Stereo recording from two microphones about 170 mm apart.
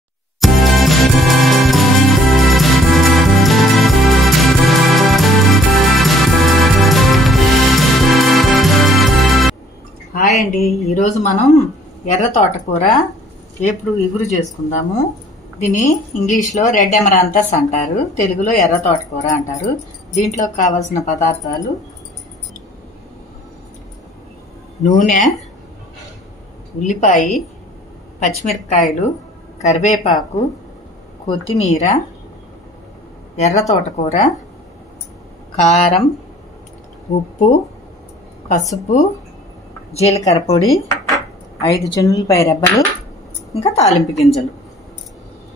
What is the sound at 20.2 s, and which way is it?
Speech, 50° left (ahead or behind).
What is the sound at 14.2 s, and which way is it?
Speech, 45° left (ahead or behind).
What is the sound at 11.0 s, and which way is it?
Speech, 45° left (ahead or behind).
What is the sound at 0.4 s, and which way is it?
Music, centre (ahead or behind).